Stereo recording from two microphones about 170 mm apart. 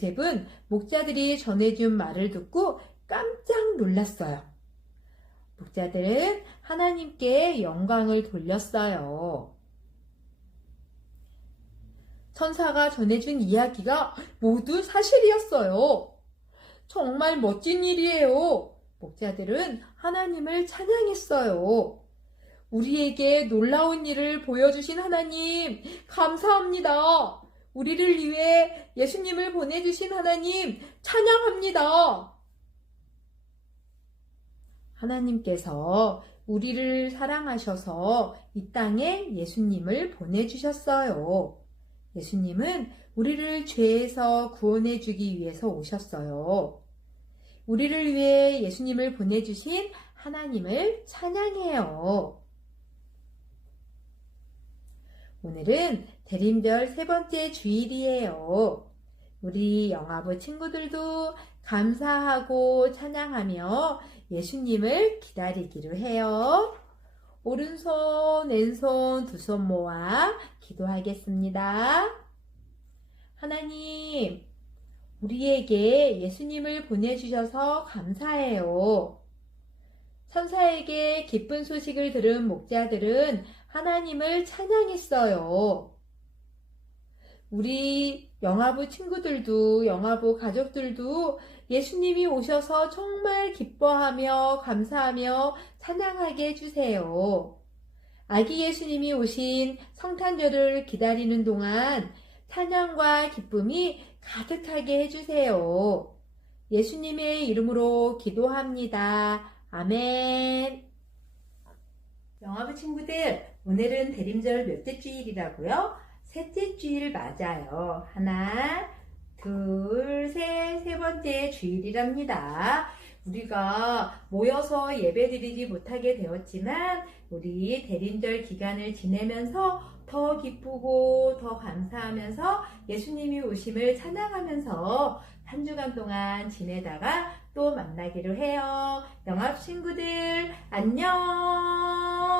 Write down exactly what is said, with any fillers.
요셉은 목자들이 전해준 말을 듣고 깜짝 놀랐어요. 목자들은 하나님께 영광을 돌렸어요. 천사가 전해준 이야기가 모두 사실이었어요. 정말 멋진 일이에요. 목자들은 하나님을 찬양했어요. 우리에게 놀라운 일을 보여주신 하나님, 감사합니다. 우리를 위해 예수님을 보내주신 하나님, 찬양합니다. 하나님께서 우리를 사랑하셔서 이 땅에 예수님을 보내주셨어요. 예수님은 우리를 죄에서 구원해 주기 위해서 오셨어요. 우리를 위해 예수님을 보내주신 하나님을 찬양해요. 오늘은 대림절 세 번째 주일이에요. 우리 영화부 친구들도 감사하고 찬양하며 예수님을 기다리기로 해요. 오른손, 왼손, 두 손 모아 기도하겠습니다. 하나님, 우리에게 예수님을 보내주셔서 감사해요. 천사에게 기쁜 소식을 들은 목자들은 하나님을 찬양했어요. 우리 영화부 친구들도, 영화부 가족들도 예수님이 오셔서 정말 기뻐하며 감사하며 찬양하게 해주세요. 아기 예수님이 오신 성탄절을 기다리는 동안 찬양과 기쁨이 가득하게 해주세요. 예수님의 이름으로 기도합니다. 아멘. 영화부 친구들, 오늘은 대림절 몇째 주일이라고요? 셋째 주일 맞아요. 하나, 둘, 셋, 세 번째 주일이랍니다. 우리가 모여서 예배드리지 못하게 되었지만 우리 대림절 기간을 지내면서 더 기쁘고 더 감사하면서 예수님이 오심을 찬양하면서 한 주간 동안 지내다가 또 만나기로 해요. 영화 친구들 안녕.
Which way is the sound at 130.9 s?
10° left (ahead or behind).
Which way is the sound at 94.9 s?
25° left (ahead or behind).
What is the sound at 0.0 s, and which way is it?
Speech, 25° left (ahead or behind).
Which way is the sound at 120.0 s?
10° left (ahead or behind).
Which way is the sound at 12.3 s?
25° left (ahead or behind).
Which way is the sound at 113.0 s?
10° left (ahead or behind).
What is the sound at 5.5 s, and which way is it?
Speech, 25° left (ahead or behind).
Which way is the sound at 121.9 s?
10° left (ahead or behind).